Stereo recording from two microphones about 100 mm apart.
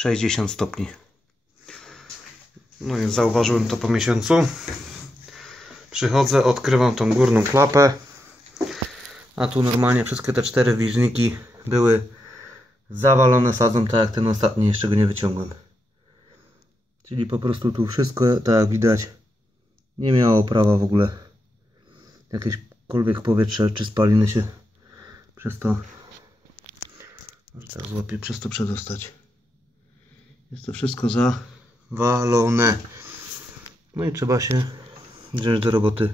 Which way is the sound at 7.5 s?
30° right (ahead or behind).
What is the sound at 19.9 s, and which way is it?
Speech, 55° right (ahead or behind).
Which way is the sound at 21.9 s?
40° right (ahead or behind).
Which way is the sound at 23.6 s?
50° right (ahead or behind).